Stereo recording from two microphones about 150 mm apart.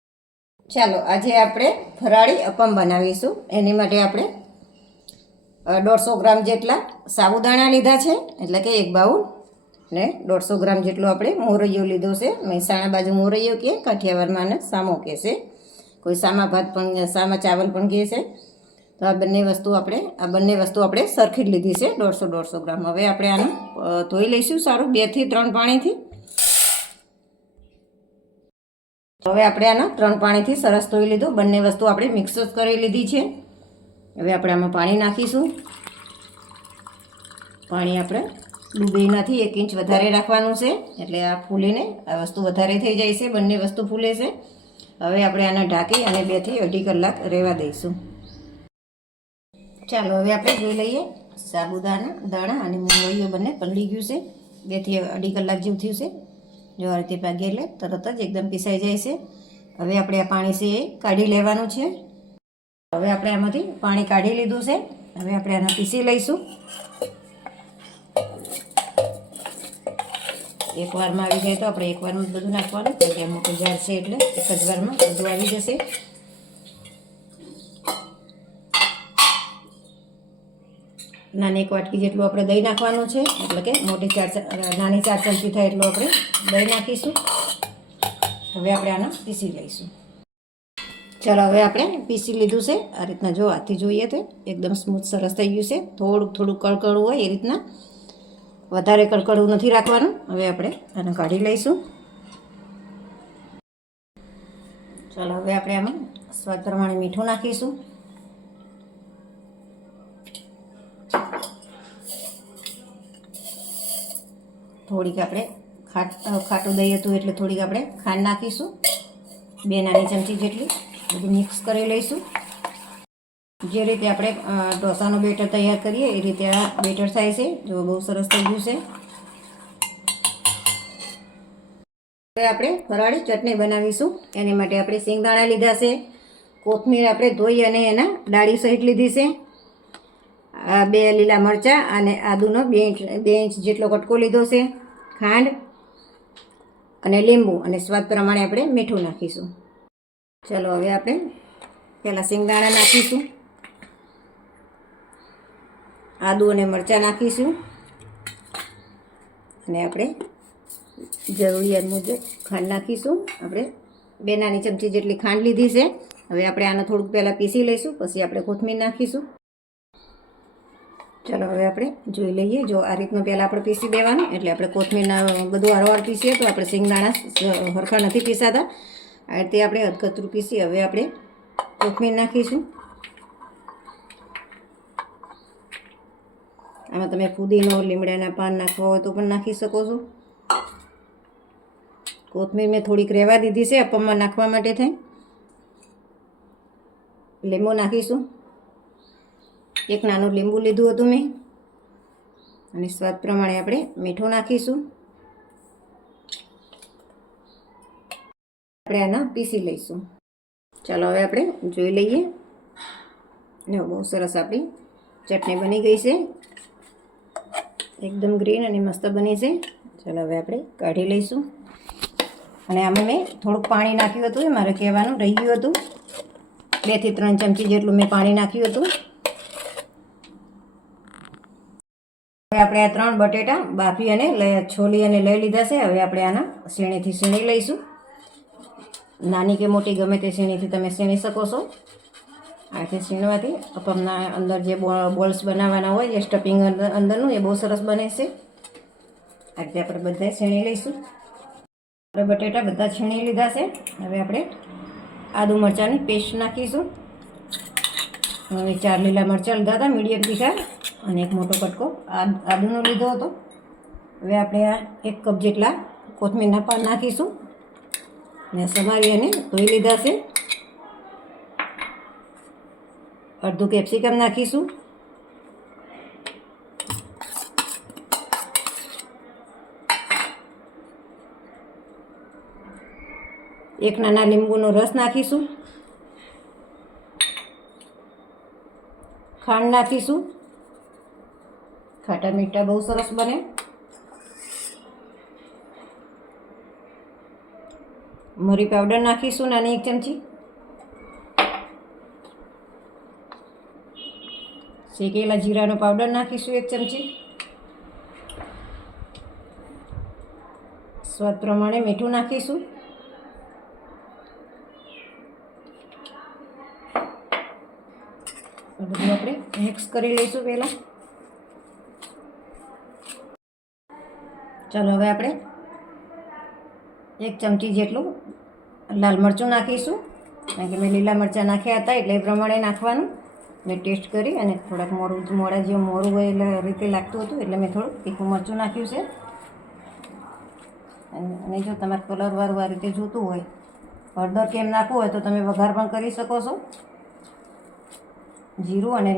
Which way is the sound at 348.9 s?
15° right (ahead or behind).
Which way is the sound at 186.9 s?
55° right (ahead or behind).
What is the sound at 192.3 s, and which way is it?
Speech, 55° right (ahead or behind).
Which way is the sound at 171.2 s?
35° right (ahead or behind).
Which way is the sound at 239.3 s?
35° right (ahead or behind).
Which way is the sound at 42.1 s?
45° right (ahead or behind).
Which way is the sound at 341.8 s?
10° right (ahead or behind).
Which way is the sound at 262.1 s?
25° right (ahead or behind).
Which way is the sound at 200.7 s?
60° right (ahead or behind).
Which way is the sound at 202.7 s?
50° right (ahead or behind).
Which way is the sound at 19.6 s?
50° right (ahead or behind).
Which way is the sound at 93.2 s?
40° right (ahead or behind).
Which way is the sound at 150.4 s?
40° right (ahead or behind).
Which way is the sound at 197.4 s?
35° right (ahead or behind).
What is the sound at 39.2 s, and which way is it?
Speech, 35° right (ahead or behind).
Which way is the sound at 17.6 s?
25° right (ahead or behind).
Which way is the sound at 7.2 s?
45° right (ahead or behind).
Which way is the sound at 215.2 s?
65° right (ahead or behind).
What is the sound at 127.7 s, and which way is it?
Speech, 35° right (ahead or behind).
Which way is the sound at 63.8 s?
35° right (ahead or behind).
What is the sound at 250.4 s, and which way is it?
A man's voice, 20° right (ahead or behind).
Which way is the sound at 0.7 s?
30° right (ahead or behind).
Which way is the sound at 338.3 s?
10° right (ahead or behind).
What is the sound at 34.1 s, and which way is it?
Speech, 30° right (ahead or behind).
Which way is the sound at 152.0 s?
35° right (ahead or behind).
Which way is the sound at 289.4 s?
30° right (ahead or behind).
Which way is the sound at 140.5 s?
50° right (ahead or behind).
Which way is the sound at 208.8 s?
30° right (ahead or behind).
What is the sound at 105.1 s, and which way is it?
A woman's voice, 35° right (ahead or behind).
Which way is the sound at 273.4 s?
30° right (ahead or behind).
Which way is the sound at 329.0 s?
25° right (ahead or behind).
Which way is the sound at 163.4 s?
35° right (ahead or behind).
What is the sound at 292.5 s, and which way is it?
A woman's voice, 40° right (ahead or behind).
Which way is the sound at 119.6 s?
40° right (ahead or behind).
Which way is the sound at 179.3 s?
60° right (ahead or behind).